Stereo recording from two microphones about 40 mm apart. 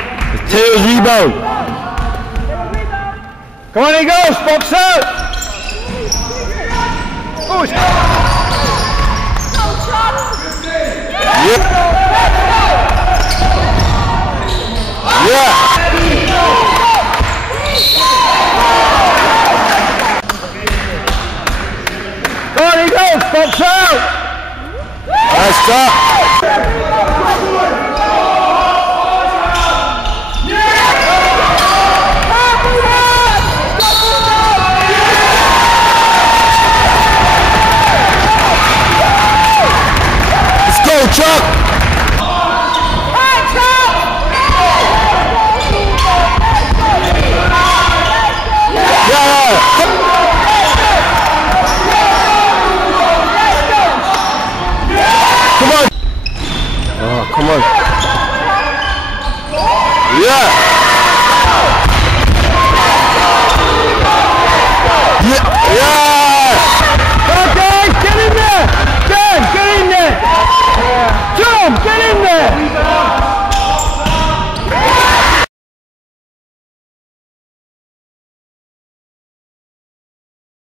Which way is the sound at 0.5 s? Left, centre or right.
Left.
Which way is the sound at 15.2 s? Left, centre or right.
Centre.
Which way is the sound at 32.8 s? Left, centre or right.
Left.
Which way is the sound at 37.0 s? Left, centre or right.
Left.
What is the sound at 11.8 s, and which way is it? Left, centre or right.
Music, left.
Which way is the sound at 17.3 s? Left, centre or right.
Centre.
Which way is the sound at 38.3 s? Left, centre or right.
Left.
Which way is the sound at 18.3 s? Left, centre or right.
Centre.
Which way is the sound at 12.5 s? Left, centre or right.
Left.